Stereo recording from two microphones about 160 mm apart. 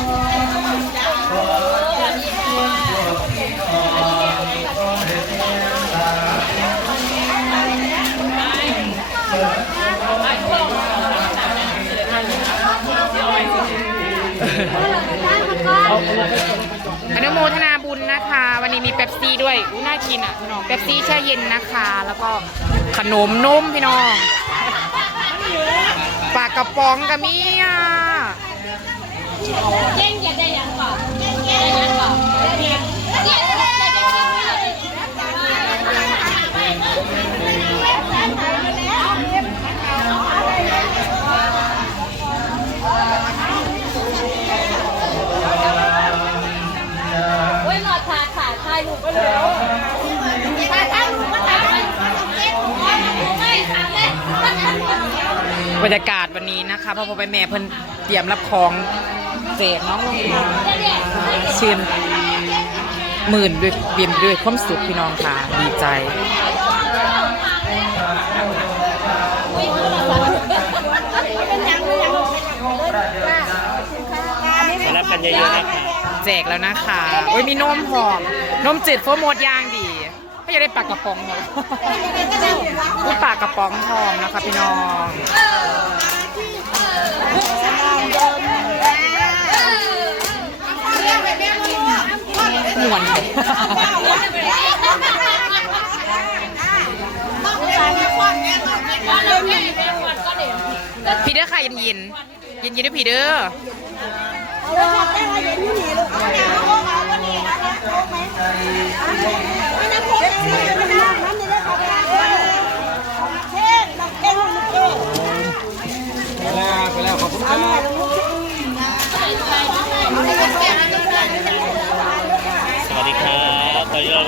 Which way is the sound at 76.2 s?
5° right (ahead or behind).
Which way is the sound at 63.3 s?
25° right (ahead or behind).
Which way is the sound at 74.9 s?
80° right.